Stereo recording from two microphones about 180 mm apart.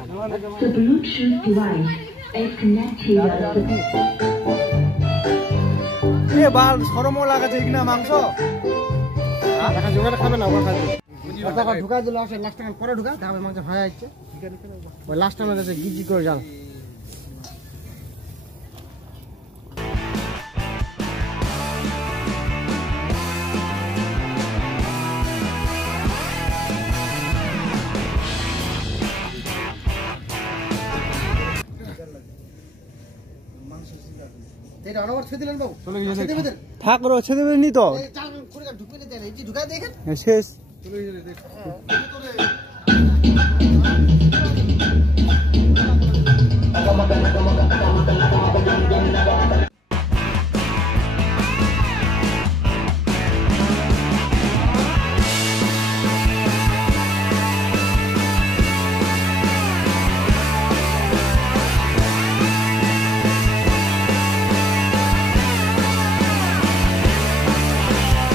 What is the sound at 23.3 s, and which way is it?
Music, centre (ahead or behind).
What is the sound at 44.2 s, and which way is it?
Music, 40° right (ahead or behind).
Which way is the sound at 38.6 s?
25° right (ahead or behind).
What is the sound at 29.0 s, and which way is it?
Music, centre (ahead or behind).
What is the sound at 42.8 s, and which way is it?
Music, 65° right (ahead or behind).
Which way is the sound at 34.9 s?
65° right (ahead or behind).